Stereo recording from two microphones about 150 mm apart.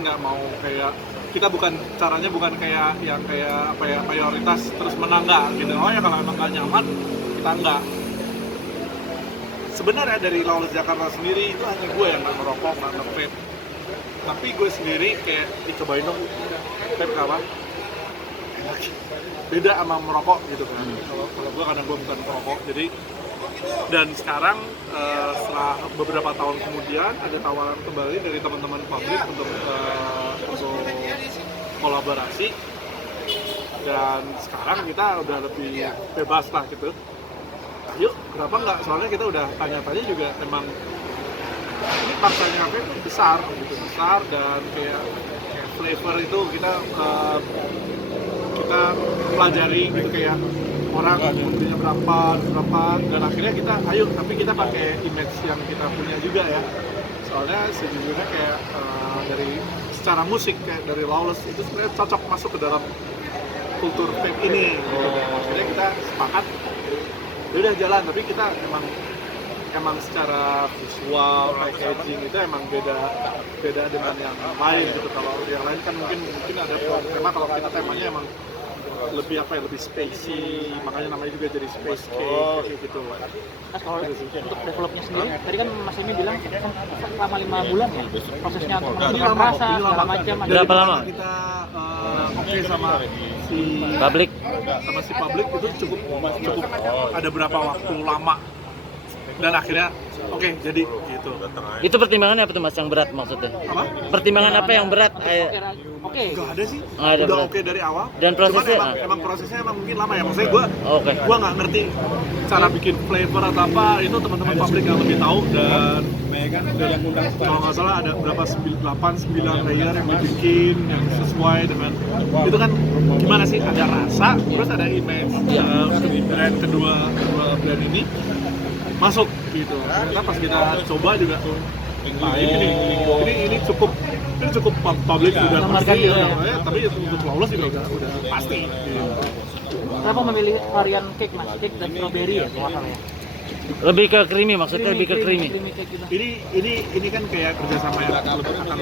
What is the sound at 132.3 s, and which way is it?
Speech, 40° left (ahead or behind).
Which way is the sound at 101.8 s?
55° right (ahead or behind).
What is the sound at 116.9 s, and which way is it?
Speech, 50° left (ahead or behind).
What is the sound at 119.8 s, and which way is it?
Speech, 50° left (ahead or behind).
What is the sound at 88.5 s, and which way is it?
Speech, 20° left (ahead or behind).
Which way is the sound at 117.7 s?
20° right (ahead or behind).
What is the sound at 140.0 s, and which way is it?
Speech, 20° left (ahead or behind).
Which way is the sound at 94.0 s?
45° right (ahead or behind).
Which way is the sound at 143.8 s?
55° right (ahead or behind).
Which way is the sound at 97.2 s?
20° right (ahead or behind).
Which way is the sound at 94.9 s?
25° right (ahead or behind).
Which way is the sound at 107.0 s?
65° right (ahead or behind).